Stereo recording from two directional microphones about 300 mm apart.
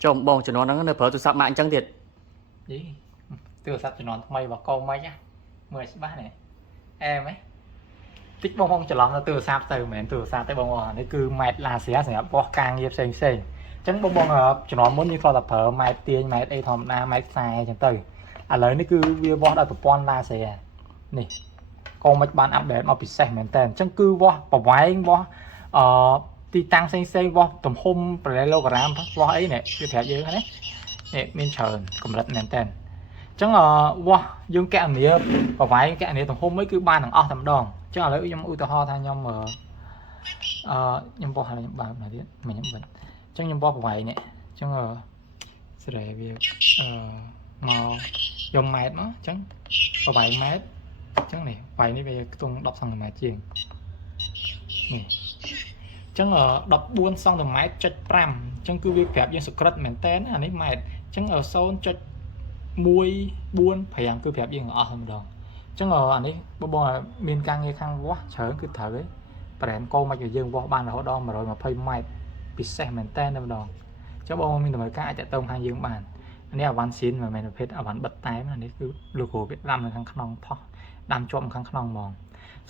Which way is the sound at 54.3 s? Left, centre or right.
Centre.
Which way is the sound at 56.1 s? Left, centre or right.
Left.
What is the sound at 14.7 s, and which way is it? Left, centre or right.
Speech, centre.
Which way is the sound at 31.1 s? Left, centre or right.
Centre.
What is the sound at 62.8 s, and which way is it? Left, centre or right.
A man's voice, left.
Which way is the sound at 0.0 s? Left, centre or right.
Centre.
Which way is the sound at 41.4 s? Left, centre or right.
Centre.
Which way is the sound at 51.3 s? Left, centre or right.
Left.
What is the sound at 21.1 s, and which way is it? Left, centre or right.
A woman's voice, centre.